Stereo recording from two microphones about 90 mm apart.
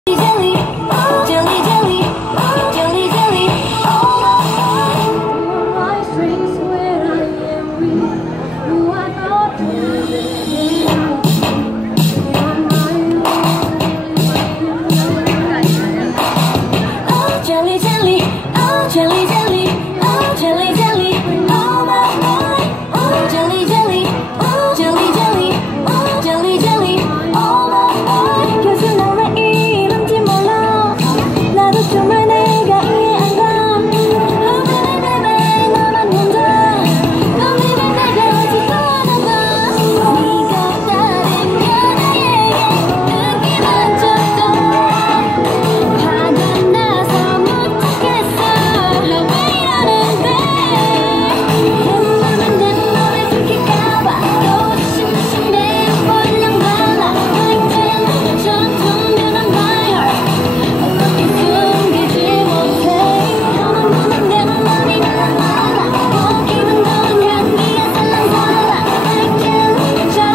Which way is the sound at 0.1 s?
20° left (ahead or behind).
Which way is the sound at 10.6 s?
10° left (ahead or behind).